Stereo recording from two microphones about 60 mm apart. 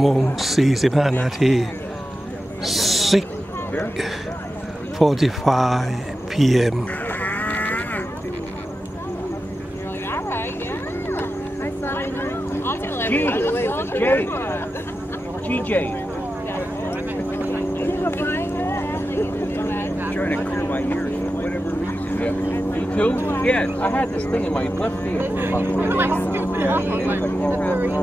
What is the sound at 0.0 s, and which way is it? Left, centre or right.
Speech, centre.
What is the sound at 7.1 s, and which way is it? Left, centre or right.
Cattle, left.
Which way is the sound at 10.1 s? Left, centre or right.
Left.